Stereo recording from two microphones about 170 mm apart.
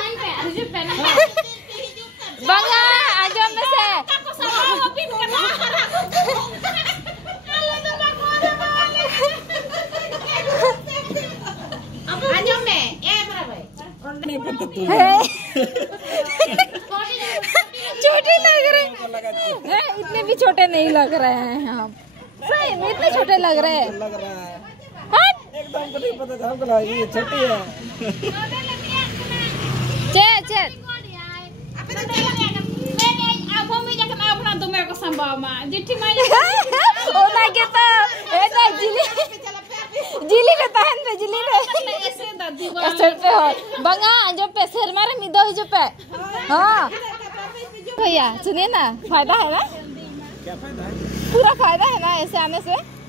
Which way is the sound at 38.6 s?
30° right (ahead or behind).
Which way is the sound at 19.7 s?
80° right.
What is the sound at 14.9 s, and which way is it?
Speech, 15° right (ahead or behind).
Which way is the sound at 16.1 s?
15° right (ahead or behind).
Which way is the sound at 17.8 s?
45° right (ahead or behind).